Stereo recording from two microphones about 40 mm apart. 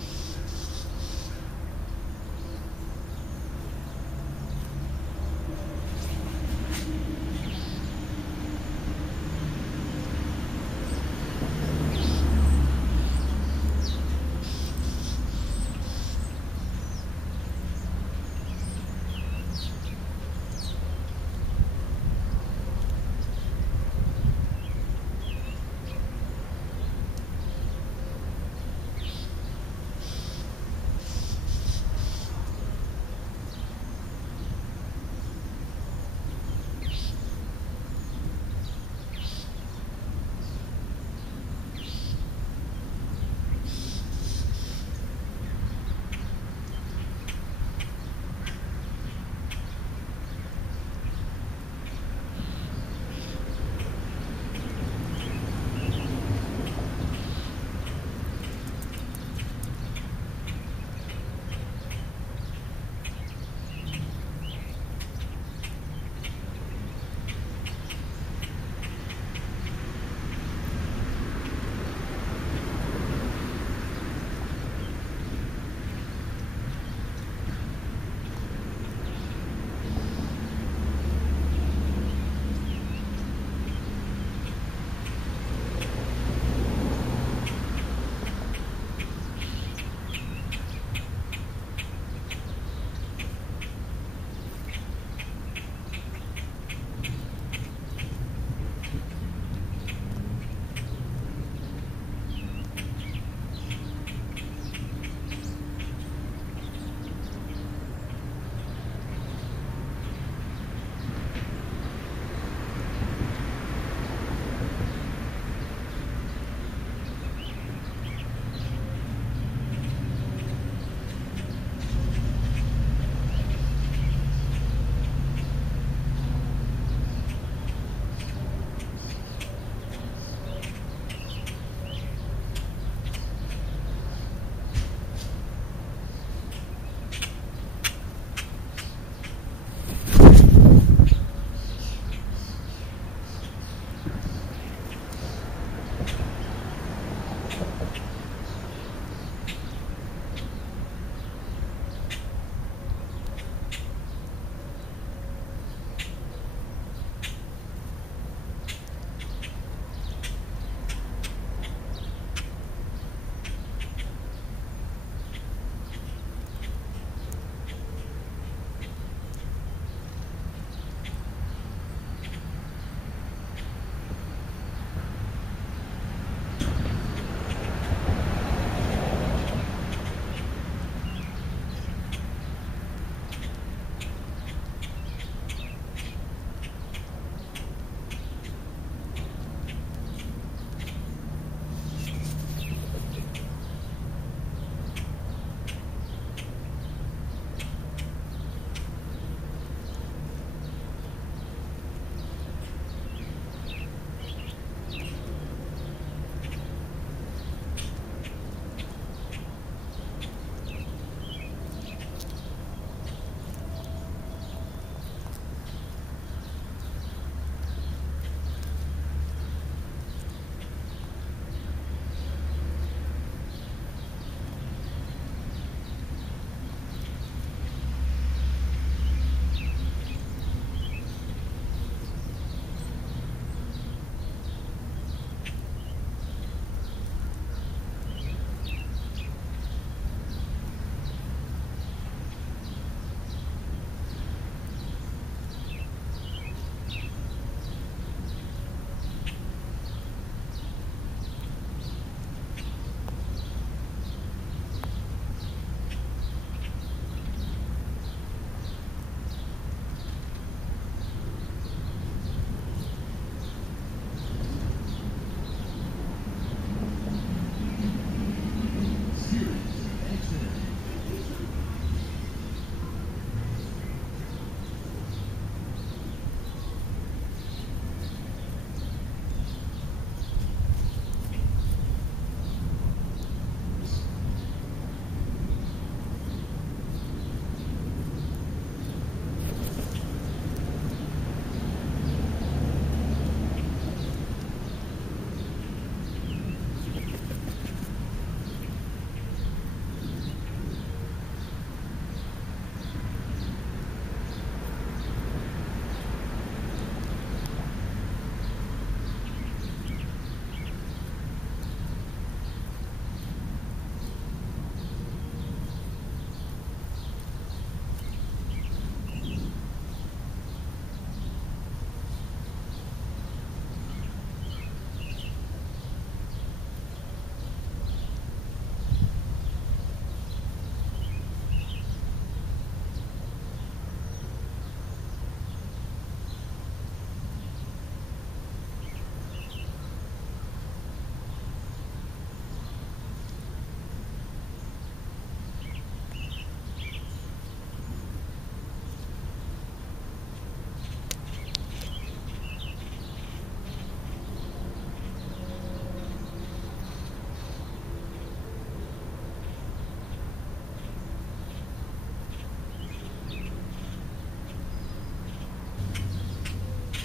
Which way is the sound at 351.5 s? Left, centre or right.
Centre.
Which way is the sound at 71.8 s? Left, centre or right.
Centre.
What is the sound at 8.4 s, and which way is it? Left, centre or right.
Vehicle, centre.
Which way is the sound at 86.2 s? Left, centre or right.
Left.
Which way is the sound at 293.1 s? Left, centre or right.
Centre.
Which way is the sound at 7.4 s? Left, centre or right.
Centre.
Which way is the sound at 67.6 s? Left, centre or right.
Right.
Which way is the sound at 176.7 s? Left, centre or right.
Centre.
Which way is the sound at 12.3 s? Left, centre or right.
Centre.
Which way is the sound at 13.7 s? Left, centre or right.
Centre.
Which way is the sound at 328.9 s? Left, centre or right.
Centre.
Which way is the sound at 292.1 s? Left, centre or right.
Centre.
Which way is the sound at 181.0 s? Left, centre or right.
Centre.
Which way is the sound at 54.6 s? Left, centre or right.
Centre.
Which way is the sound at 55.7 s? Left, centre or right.
Centre.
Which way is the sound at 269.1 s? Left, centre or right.
Left.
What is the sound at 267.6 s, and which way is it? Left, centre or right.
Vehicle, left.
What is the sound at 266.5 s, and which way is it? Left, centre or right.
Vehicle, centre.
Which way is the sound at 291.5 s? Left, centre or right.
Centre.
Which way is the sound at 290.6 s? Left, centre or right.
Centre.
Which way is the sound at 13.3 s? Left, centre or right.
Centre.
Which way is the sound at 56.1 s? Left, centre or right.
Left.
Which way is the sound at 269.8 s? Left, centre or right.
Left.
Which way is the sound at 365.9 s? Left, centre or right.
Centre.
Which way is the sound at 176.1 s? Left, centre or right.
Centre.